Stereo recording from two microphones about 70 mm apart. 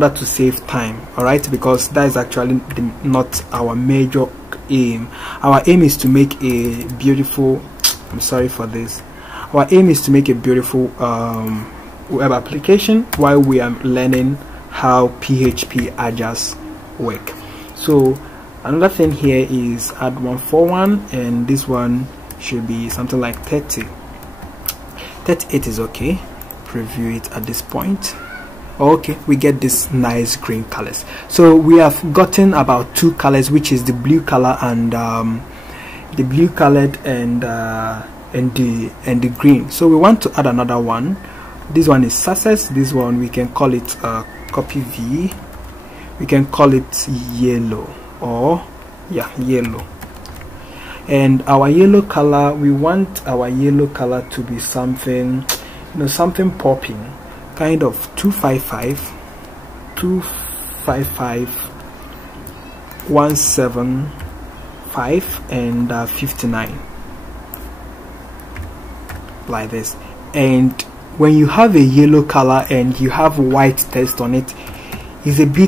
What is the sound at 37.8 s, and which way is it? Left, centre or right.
Speech, right.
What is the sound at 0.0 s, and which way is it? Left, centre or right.
Speech, right.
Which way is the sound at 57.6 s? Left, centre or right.
Centre.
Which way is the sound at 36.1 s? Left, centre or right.
Right.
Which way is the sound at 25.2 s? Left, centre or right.
Centre.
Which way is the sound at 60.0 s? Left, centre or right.
Right.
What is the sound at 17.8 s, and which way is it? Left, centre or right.
Speech, right.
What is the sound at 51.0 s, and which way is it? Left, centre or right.
Speech, centre.